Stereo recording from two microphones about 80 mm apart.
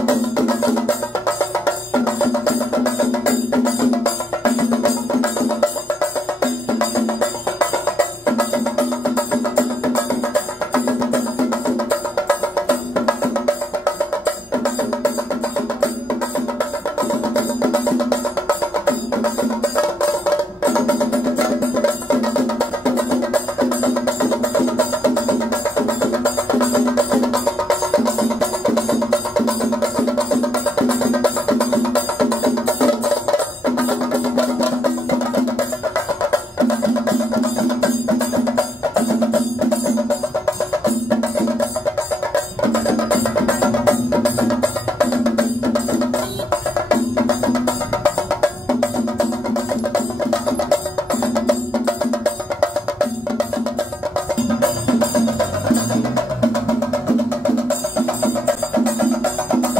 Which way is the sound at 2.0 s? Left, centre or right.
Left.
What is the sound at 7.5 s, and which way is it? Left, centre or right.
Music, centre.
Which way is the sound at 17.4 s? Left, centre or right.
Left.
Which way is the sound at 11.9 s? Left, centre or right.
Centre.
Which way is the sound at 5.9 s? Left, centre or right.
Left.